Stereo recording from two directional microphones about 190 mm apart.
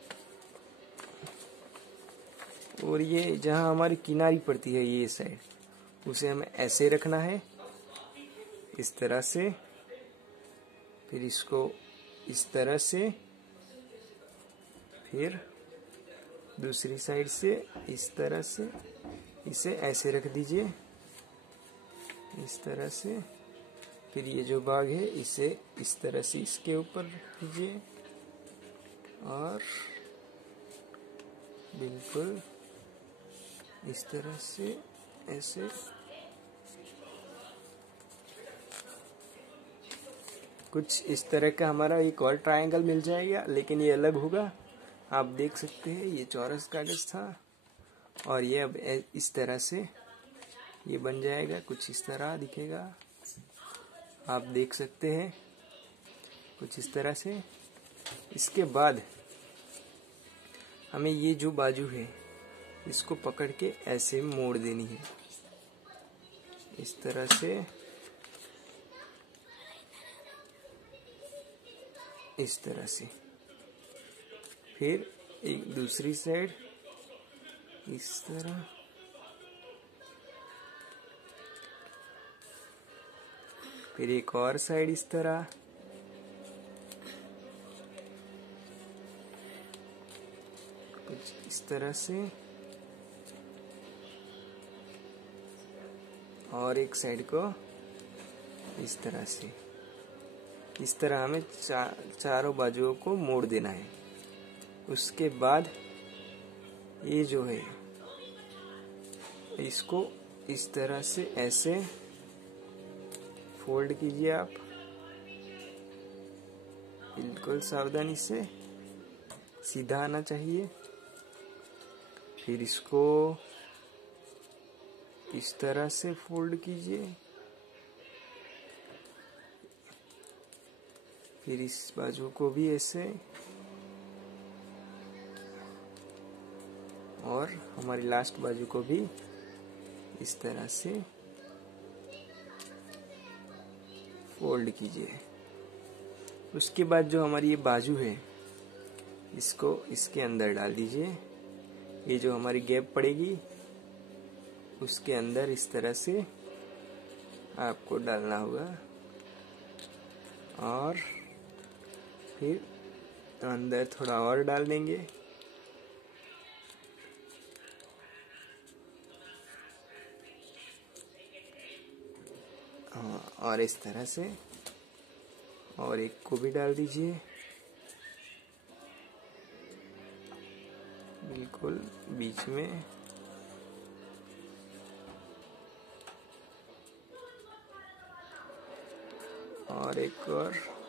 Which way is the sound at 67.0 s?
15° right (ahead or behind).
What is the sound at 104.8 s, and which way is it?
Speech, 15° right (ahead or behind).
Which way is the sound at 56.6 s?
15° right (ahead or behind).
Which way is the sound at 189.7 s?
20° right (ahead or behind).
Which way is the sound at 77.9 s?
15° right (ahead or behind).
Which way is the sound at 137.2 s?
20° right (ahead or behind).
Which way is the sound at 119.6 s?
15° right (ahead or behind).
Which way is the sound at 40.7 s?
15° right (ahead or behind).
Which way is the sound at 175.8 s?
15° right (ahead or behind).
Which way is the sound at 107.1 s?
15° right (ahead or behind).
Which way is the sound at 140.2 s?
15° right (ahead or behind).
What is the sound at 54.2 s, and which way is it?
Speech, 15° right (ahead or behind).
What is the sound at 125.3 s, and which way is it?
Speech, 15° right (ahead or behind).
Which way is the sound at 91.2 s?
15° right (ahead or behind).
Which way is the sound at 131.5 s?
15° right (ahead or behind).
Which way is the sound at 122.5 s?
15° right (ahead or behind).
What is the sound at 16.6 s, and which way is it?
Speech, 15° right (ahead or behind).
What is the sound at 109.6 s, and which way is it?
Speech, 15° right (ahead or behind).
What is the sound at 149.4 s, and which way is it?
Speech, 15° right (ahead or behind).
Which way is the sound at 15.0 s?
10° right (ahead or behind).